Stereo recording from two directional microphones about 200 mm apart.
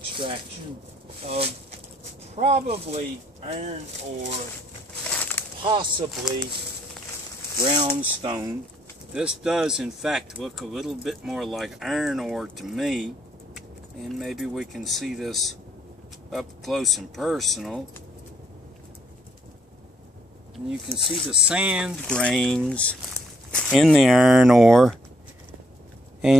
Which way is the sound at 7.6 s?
25° right (ahead or behind).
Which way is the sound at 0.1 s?
25° right (ahead or behind).